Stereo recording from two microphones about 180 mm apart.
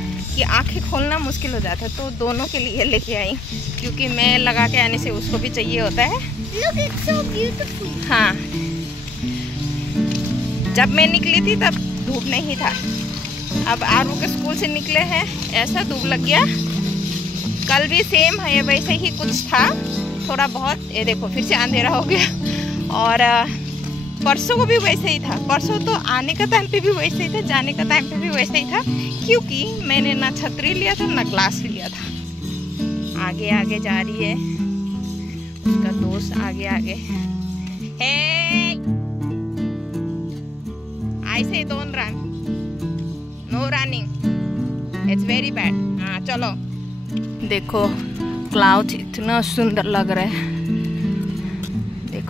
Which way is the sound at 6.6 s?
25° right (ahead or behind).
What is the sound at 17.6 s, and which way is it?
Speech, 5° left (ahead or behind).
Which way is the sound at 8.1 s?
Centre (ahead or behind).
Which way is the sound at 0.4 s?
10° left (ahead or behind).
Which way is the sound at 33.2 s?
Centre (ahead or behind).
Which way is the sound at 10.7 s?
5° left (ahead or behind).